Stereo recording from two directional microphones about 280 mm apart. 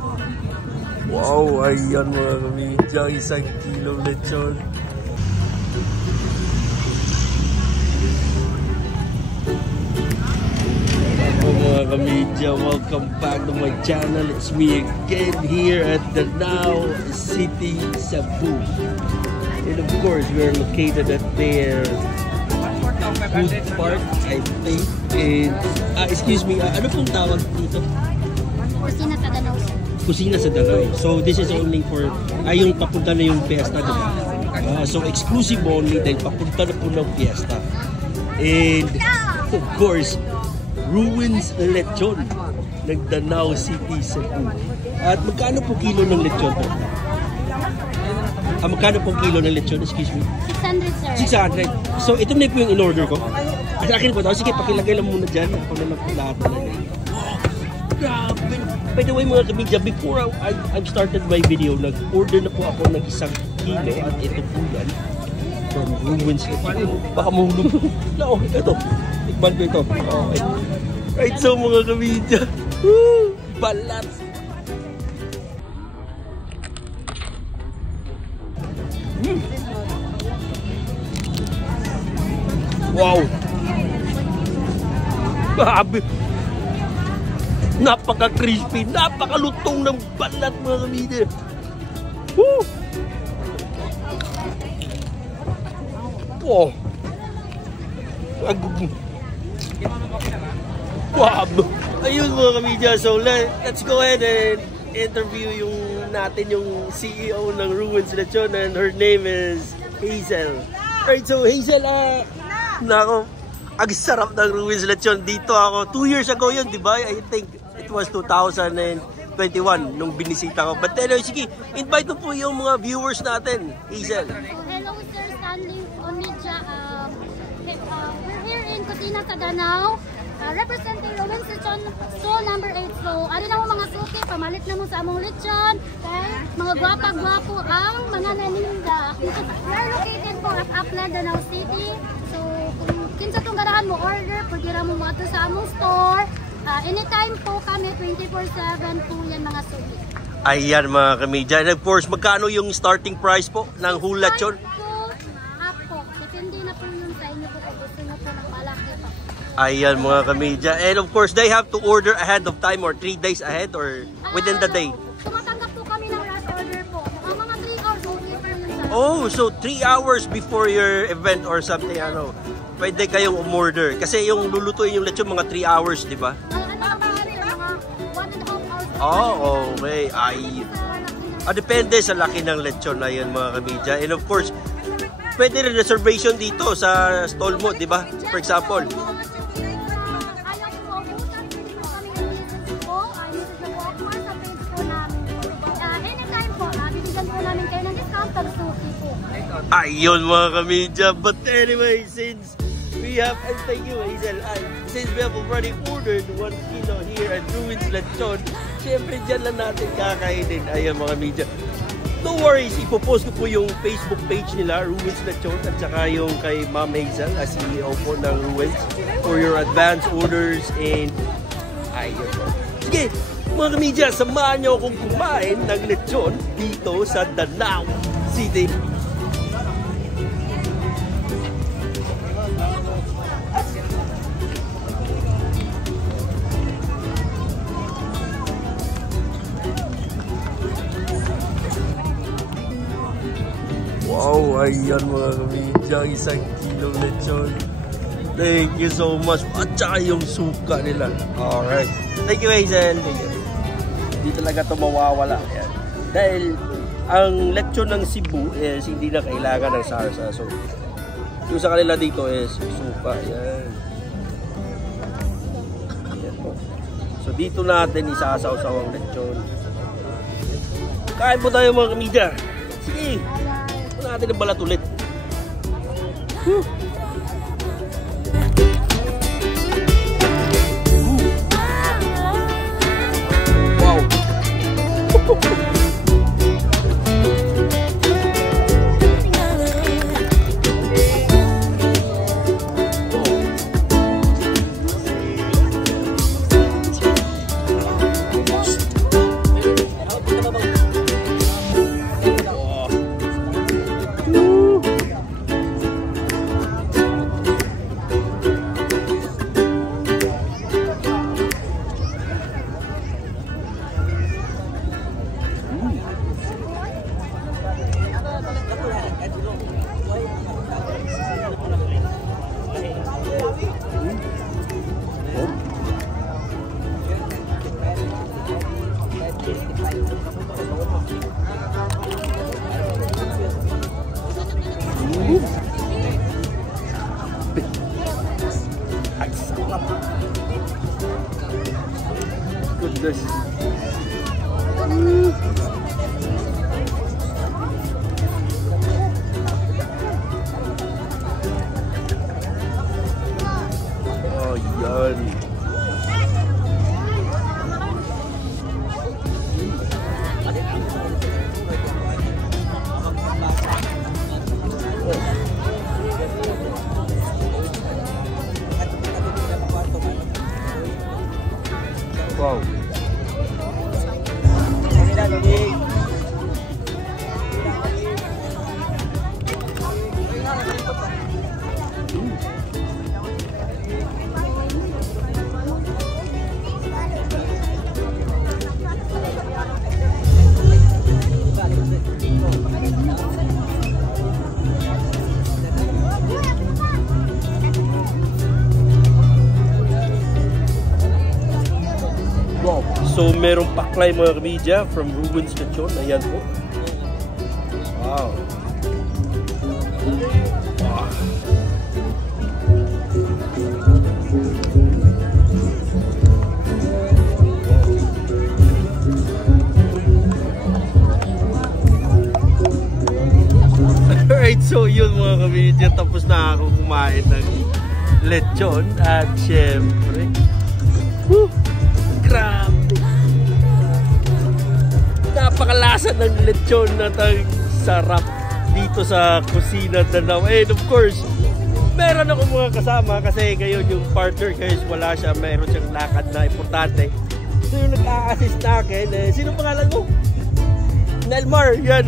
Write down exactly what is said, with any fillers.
Wow, ayan mga kamidya, isang kilong lechon. Mga kamidya, welcome back to my channel. It's me again here at Danao City, Cebu. And of course, we're located at their food park, I think. And, ah, excuse me, uh, ano pong tawag dito? Kusina sa Danao. Kusina sa Danao. So this is only for, ay yung papunta na yung fiesta, diba? Uh, so exclusive only dahil papunta na po ng fiesta. And of course, Ruins Lechon ng Danao City, Cebu. At magkano po kilo ng lechon po? Ah, magkano po kilo ng lechon? Excuse me. six hundred, sir. six hundred. So ito na po yung in-order ko. At akin po daw. Sige, pakilagay lang muna dyan. Ako na lang po lahat na lang. Oh, grabe. By the way mga kamidya, before I, I've started my video, nag-order na po ako ng isang kilo. At ito po yan. From Ruins Lechon. Baka mahulog. No, ito. Tikman ko ito. Okay. Right, so mga kamidya. Woo! Balat! Mm. Wow! Grabe! Napaka-crispy! Napaka-lutong ng balat mga kamidya! Woo! Wow! Wow! Ayun mga kamidya, so let, let's go ahead and interview yung natin yung C E O ng Ruins Lechon and her name is Hazel. Right, so Hazel, ah, uh, nako, ang sarap ng Ruins Lechon. Dito ako, two years ago yun, di ba? I think it was two thousand twenty-one nung binisita ko. But anyway, sige, invite mo po yung mga viewers natin, Hazel. Hello, Sir Stanley Onidja. Um, uh, we're here in Kusina sa Danao. Uh, representing Ruins Lechon Soul number eight. So, ano na mo mga suki, pamalit na mo sa among lechon. Okay? Mga gwapa-gwapo ang mga naninda. We are located po at Upland, Danao City. So, kung kinsa itong ganahan mo order, pwede ra mo mga sa among store. Uh, anytime po kami, twenty-four seven po yan mga suki. Ayan mga kamidya. And of course, magkano yung starting price po ng whole lechon? Up po. Depende na po yung sa inyo po kung gusto nyo po ng malaki pa. Ayan mga kamidya. And of course, they have to order ahead of time or three days ahead or within the day? Tumatanggap po kami ng rush order po. Mga mga three hours okay pa yun sa... Oh, so three hours before your event or something, ano, pwede kayong umorder. Kasi yung lulutuin yung lechon mga three hours, di ba? Ano ba ba? one and a half hours. Oh, okay. Ay. Ah, depende sa laki ng lechon. Ayan mga kamidya. And of course, pwede rin reservation dito sa stall mo, di ba? For example. Ayun mga kamidya. But anyway, since we have, and thank you Hazel, and since we have already ordered one kilo here at Ruins Lechon, syempre dyan lang natin kakainin. Ayun mga kamidya. No worries, ipopost ko po yung Facebook page nila, Ruins Lechon, at saka yung kay Ma'am Hazel, as C E O po ng Ruins, for your advance orders. And ayun po. Sige, mga kamidya, samahan nyo akong kumain ng lechon dito sa Danao City. Wow, ayan mga kamidya, isang kilong lechon. Thank you so much. At saka yung suka nila. Alright. Thank you, Hazel. Thank you. Hindi talaga ito mawawala. Ayan. Dahil ang lechon ng Cebu is hindi na kailangan ng sarsa. So, yung sa kanila dito is suka. Ayan. Ayan po. So, dito natin isasaw-saw ang lechon. Kain po tayo mga kamidya. Sige. Wala natin ang balat ulit. Whew. Wow. Goodness. Mm. Oh, yan. Wow. So, merong paklay mga kamidya from Ruben's Lechon. Ayan po. Wow. Wow. Alright, so yun mga kamidya. Tapos na ako kumain ng lechon. At syempre, whew, grabe. Napakalasa ng lechon na tang sarap dito sa kusina Danao. And of course, meron ako mga kasama kasi ngayon yung partner guys, wala siya, meron siyang lakad na importante. So yung nag-a-assist na akin, eh, sino pangalan mo? Nelmar, yan.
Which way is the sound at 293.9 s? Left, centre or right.
Centre.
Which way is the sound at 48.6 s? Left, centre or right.
Centre.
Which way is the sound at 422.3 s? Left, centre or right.
Right.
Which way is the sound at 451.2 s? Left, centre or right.
Centre.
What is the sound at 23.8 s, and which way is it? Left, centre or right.
Speech, centre.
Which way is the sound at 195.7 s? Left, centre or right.
Centre.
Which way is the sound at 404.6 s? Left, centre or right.
Centre.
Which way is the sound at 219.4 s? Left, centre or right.
Centre.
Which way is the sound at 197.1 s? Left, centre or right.
Centre.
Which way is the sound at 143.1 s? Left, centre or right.
Centre.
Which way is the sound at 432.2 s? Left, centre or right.
Centre.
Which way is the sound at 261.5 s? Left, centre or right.
Centre.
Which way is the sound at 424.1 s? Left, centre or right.
Centre.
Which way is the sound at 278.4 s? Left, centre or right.
Centre.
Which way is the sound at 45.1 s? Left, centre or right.
Centre.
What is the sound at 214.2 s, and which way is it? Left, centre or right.
Speech, centre.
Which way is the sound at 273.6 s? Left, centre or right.
Centre.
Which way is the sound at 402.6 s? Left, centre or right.
Centre.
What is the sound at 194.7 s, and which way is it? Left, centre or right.
Music, centre.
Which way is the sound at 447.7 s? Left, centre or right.
Centre.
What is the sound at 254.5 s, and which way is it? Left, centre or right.
Speech, centre.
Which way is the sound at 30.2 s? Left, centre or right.
Centre.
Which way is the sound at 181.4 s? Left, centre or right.
Centre.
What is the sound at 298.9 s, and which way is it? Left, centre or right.
Music, centre.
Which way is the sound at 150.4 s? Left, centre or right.
Centre.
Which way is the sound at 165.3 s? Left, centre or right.
Centre.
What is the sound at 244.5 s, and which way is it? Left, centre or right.
Speech, centre.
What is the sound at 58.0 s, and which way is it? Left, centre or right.
Speech, centre.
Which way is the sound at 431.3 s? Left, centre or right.
Centre.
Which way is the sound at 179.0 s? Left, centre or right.
Centre.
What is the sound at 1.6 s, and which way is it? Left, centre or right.
Speech, centre.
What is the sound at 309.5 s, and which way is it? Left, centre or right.
Music, centre.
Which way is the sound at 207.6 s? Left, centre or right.
Centre.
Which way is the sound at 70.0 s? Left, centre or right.
Centre.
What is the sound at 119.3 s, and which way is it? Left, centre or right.
Speech, centre.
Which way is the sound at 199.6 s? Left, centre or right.
Centre.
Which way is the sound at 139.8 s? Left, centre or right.
Centre.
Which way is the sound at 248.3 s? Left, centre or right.
Centre.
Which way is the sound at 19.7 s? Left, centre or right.
Centre.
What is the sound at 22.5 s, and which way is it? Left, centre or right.
Music, centre.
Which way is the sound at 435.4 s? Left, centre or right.
Centre.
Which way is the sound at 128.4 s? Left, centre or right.
Centre.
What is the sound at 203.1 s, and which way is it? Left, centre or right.
Speech, centre.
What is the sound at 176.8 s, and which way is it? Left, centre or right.
Music, left.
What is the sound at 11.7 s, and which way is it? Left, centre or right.
Speech, centre.